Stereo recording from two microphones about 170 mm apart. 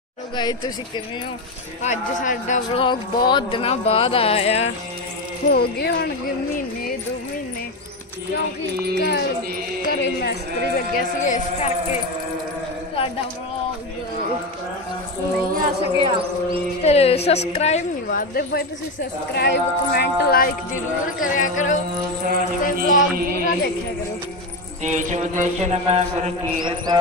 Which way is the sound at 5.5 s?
70° left (ahead or behind).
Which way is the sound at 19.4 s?
75° left (ahead or behind).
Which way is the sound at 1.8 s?
45° left (ahead or behind).